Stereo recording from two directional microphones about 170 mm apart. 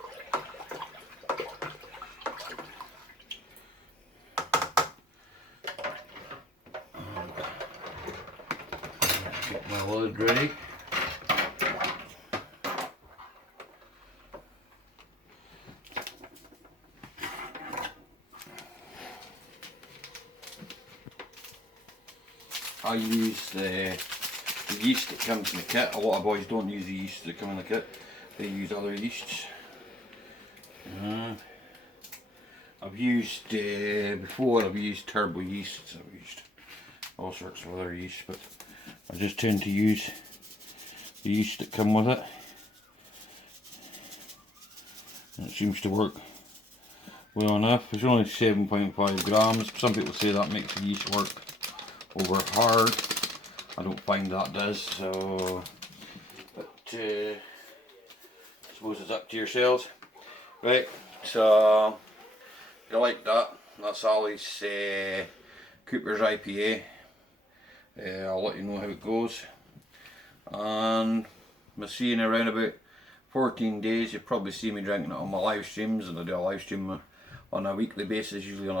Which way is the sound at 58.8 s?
20° left (ahead or behind).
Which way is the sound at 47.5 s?
35° left (ahead or behind).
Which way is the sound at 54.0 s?
35° left (ahead or behind).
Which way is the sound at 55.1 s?
15° left (ahead or behind).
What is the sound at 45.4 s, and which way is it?
Speech, 40° left (ahead or behind).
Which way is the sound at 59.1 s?
40° left (ahead or behind).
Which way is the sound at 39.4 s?
40° left (ahead or behind).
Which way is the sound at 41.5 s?
35° left (ahead or behind).